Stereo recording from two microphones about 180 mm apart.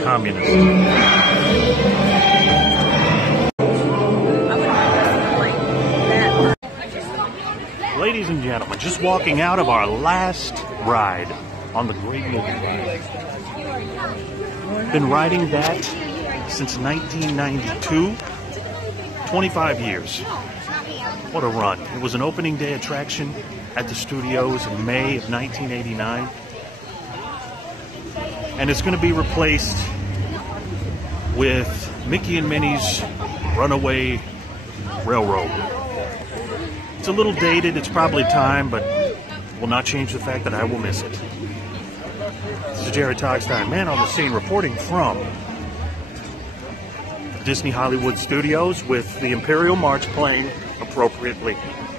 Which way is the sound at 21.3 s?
Centre (ahead or behind).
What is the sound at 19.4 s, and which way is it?
Speech, centre (ahead or behind).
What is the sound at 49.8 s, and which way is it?
Speech, 25° right (ahead or behind).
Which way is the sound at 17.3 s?
Centre (ahead or behind).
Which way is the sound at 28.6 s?
5° right (ahead or behind).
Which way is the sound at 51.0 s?
10° right (ahead or behind).